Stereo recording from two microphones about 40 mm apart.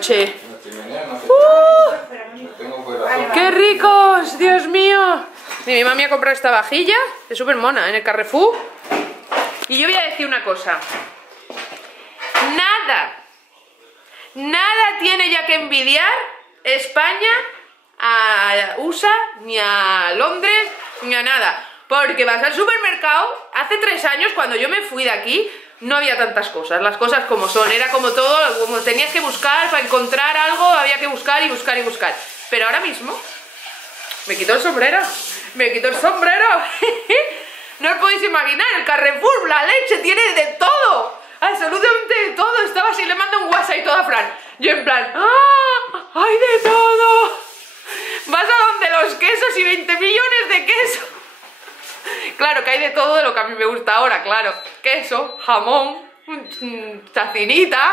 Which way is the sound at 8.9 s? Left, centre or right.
Left.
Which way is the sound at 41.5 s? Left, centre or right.
Centre.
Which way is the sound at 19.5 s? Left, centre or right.
Centre.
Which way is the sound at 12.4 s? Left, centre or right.
Centre.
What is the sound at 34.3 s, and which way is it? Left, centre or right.
Speech, centre.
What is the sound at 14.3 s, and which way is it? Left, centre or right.
A woman's voice, centre.